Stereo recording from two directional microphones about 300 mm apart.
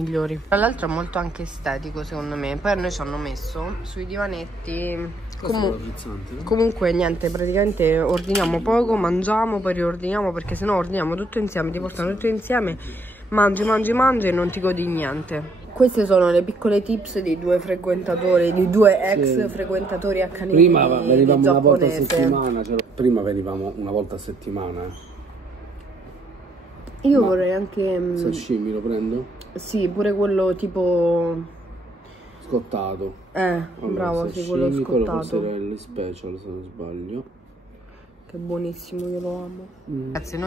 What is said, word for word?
migliori. Tra l'altro è molto anche estetico secondo me. Poi a noi ci hanno messo sui divanetti comu comunque niente, praticamente ordiniamo poco, mangiamo, poi riordiniamo, perché sennò ordiniamo tutto insieme, ti portano tutto insieme, mangi, mangi, mangi e non ti godi niente. Queste sono le piccole tips di due frequentatori, di due ex sì. frequentatori accaniti. Prima venivamo una volta a settimana, cioè, prima venivamo una volta a settimana. Io Ma vorrei anche... Sashimi lo prendo? Sì, pure quello tipo... Scottato. Eh, allora, bravo, sì, quello scottato. Quello special se non sbaglio. Che buonissimo, io lo amo. Mm. Grazie, noi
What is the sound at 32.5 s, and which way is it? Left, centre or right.
Speech, right.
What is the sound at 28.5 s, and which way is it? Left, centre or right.
Speech, right.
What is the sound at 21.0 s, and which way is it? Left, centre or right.
Speech, centre.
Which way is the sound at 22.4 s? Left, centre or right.
Right.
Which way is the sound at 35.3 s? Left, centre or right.
Right.